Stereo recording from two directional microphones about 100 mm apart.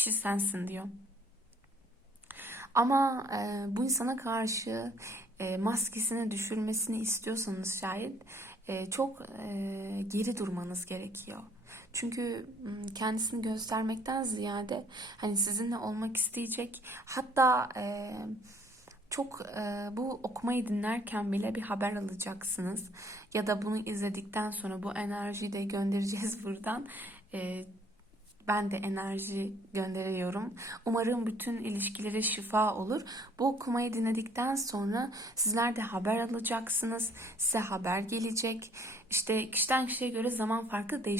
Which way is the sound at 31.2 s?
20° right (ahead or behind).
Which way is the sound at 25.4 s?
30° right (ahead or behind).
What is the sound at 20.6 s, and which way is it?
Speech, 15° right (ahead or behind).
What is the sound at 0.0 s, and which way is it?
A woman's voice, 15° right (ahead or behind).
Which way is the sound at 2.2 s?
20° right (ahead or behind).